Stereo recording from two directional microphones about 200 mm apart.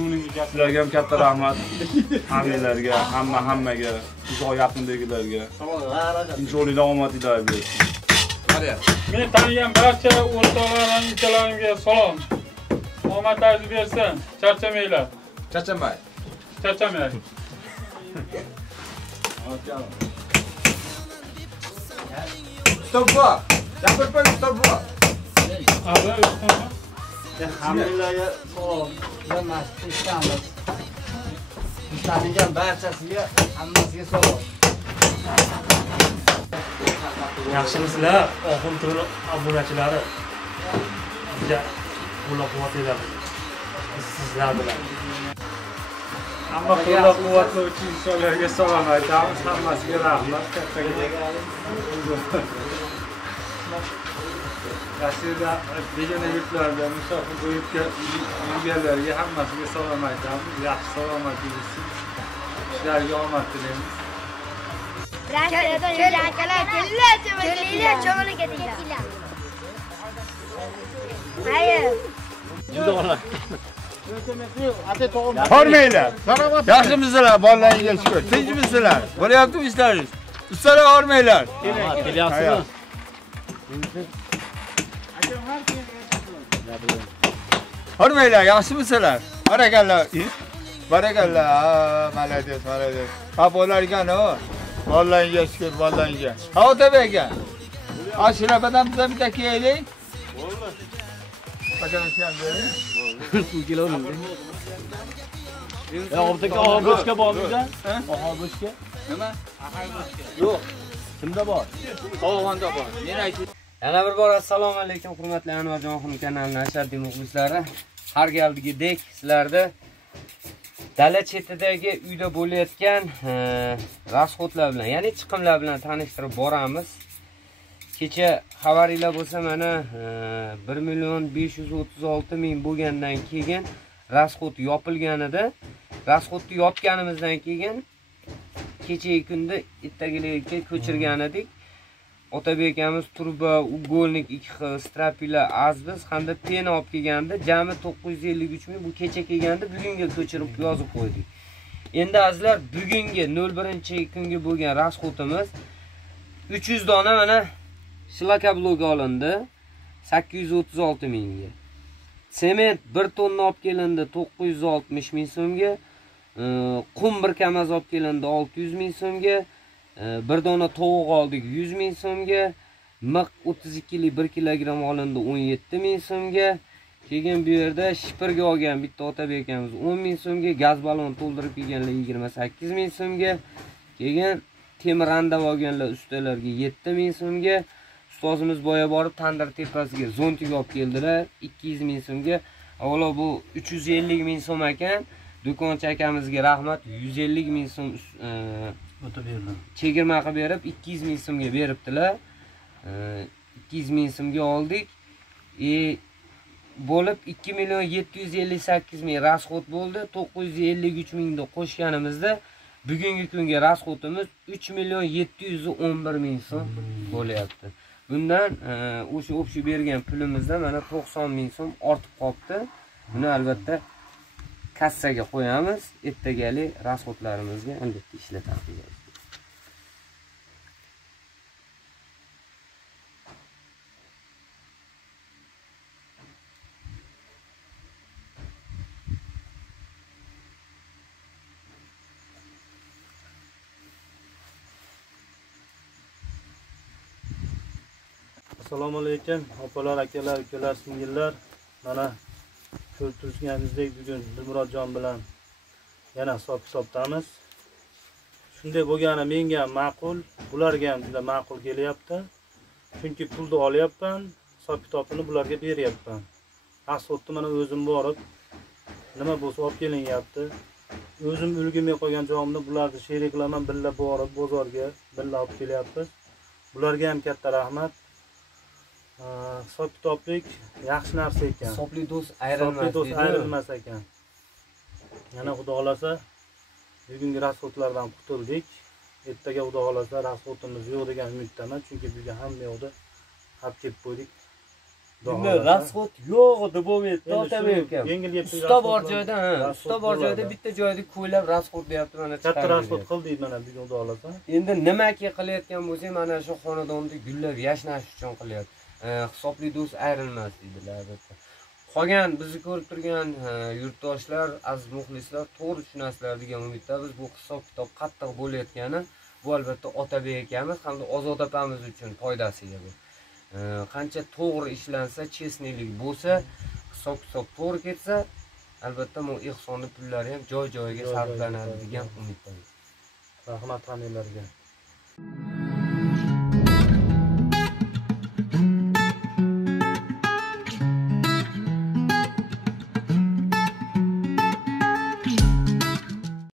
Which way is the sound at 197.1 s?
Centre (ahead or behind).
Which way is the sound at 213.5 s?
25° left (ahead or behind).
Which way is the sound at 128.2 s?
5° left (ahead or behind).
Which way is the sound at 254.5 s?
5° right (ahead or behind).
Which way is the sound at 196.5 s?
20° left (ahead or behind).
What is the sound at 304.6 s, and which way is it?
Speech, 10° left (ahead or behind).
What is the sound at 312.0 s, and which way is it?
Speech, centre (ahead or behind).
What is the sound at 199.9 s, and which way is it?
Speech, centre (ahead or behind).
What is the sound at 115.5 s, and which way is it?
Speech, 20° left (ahead or behind).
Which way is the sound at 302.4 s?
15° right (ahead or behind).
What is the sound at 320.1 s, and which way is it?
Speech, 5° left (ahead or behind).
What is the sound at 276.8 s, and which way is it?
Speech, 15° right (ahead or behind).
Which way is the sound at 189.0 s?
20° left (ahead or behind).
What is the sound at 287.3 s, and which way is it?
Speech, 15° right (ahead or behind).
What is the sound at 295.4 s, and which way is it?
Speech, 10° left (ahead or behind).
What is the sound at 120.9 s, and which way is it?
Speech, 5° left (ahead or behind).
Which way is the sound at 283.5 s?
15° right (ahead or behind).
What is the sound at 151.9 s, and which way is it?
Speech, centre (ahead or behind).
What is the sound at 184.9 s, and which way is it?
Speech, centre (ahead or behind).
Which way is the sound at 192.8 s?
Centre (ahead or behind).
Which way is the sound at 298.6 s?
5° left (ahead or behind).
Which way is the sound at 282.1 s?
5° left (ahead or behind).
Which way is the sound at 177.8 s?
Centre (ahead or behind).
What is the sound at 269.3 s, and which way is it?
Speech, 5° right (ahead or behind).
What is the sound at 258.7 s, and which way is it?
Speech, 5° right (ahead or behind).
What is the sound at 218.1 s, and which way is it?
A man's voice, 5° left (ahead or behind).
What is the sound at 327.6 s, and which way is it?
Speech, 5° left (ahead or behind).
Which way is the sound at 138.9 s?
5° left (ahead or behind).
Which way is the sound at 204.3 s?
Centre (ahead or behind).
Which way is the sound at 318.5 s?
5° left (ahead or behind).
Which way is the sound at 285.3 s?
10° right (ahead or behind).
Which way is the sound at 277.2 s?
15° right (ahead or behind).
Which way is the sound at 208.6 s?
Centre (ahead or behind).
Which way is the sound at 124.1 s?
15° left (ahead or behind).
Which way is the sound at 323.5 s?
10° left (ahead or behind).